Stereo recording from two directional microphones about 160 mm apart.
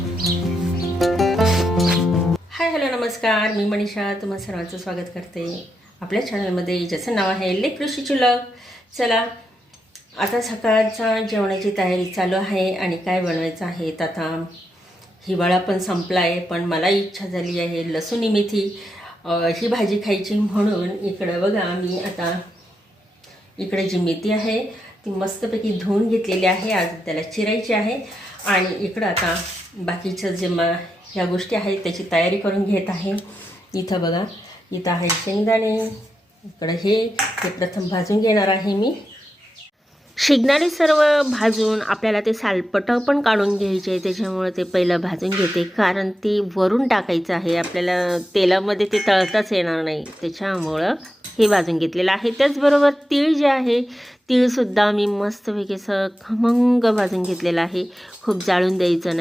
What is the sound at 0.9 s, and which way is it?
Speech, centre (ahead or behind).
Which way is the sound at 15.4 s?
Centre (ahead or behind).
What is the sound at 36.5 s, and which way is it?
A woman's voice, 25° left (ahead or behind).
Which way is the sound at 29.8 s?
Centre (ahead or behind).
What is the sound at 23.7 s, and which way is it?
Speech, centre (ahead or behind).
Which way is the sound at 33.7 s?
25° left (ahead or behind).